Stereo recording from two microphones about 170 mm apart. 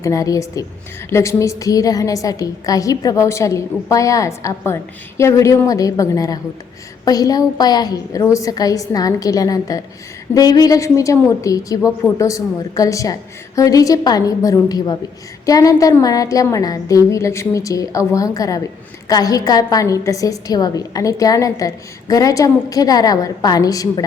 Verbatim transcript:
लागणारी असते. लक्ष्मी स्थिर राहण्यासाठी काही प्रभावशाली उपाय आज आपण या व्हिडिओमध्ये बघणार आहोत. पहिला उपाय आहे, रोज सकाळी स्नान केल्यानंतर देवी लक्ष्मीच्या मूर्ती किंवा फोटोसमोर कलशात हळदीचे पाणी भरून ठेवावे. त्यानंतर मनातल्या मनात देवी लक्ष्मीचे आवाहन करावे. काही काळ पाणी तसेच ठेवावे आणि त्यानंतर घराच्या मुख्य दारावर पाणी शिंपडावे.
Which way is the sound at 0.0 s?
20° left (ahead or behind).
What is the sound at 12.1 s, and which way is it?
A woman's voice, 20° left (ahead or behind).